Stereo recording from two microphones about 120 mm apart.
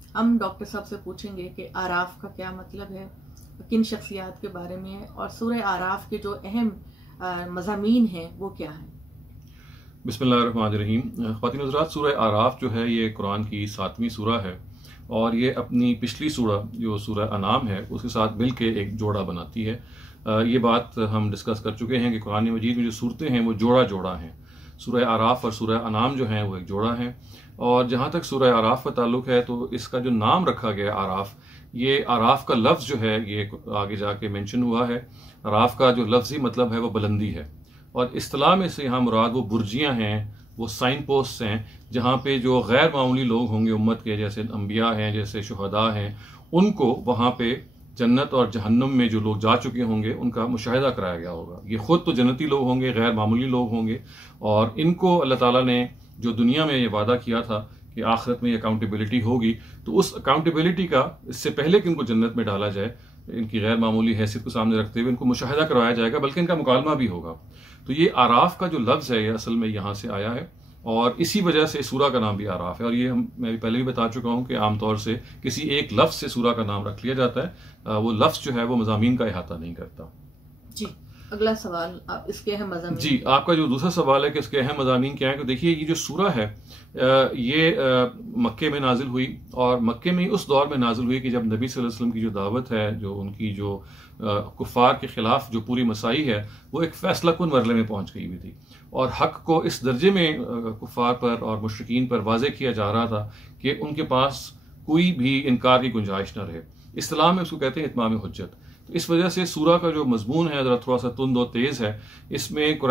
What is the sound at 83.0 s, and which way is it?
Speech, 10° right (ahead or behind).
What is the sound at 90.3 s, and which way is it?
Speech, 5° right (ahead or behind).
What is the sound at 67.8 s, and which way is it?
Speech, 5° right (ahead or behind).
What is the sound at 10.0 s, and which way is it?
A man's voice, 10° right (ahead or behind).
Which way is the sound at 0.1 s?
35° left (ahead or behind).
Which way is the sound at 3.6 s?
35° left (ahead or behind).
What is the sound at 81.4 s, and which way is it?
A woman's voice, 30° left (ahead or behind).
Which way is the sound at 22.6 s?
10° right (ahead or behind).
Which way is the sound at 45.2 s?
5° right (ahead or behind).